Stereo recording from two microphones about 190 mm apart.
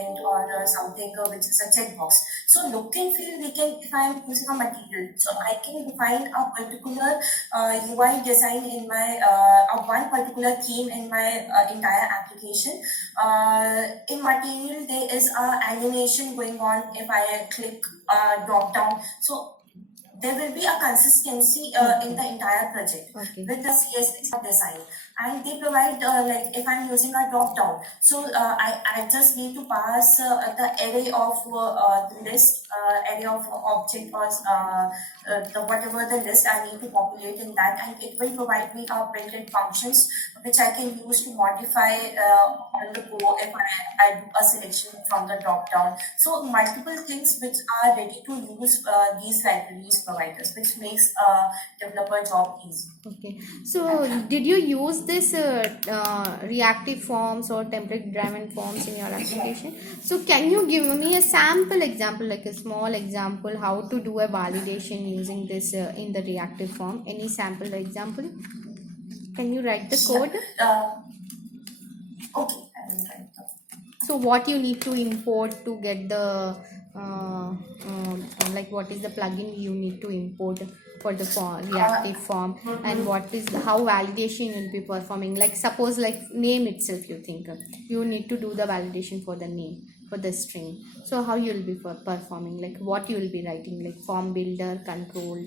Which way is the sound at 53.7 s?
15° right (ahead or behind).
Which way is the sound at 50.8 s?
15° right (ahead or behind).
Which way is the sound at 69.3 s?
15° right (ahead or behind).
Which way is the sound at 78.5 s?
15° right (ahead or behind).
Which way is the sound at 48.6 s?
15° right (ahead or behind).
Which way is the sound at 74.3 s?
15° right (ahead or behind).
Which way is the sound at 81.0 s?
15° right (ahead or behind).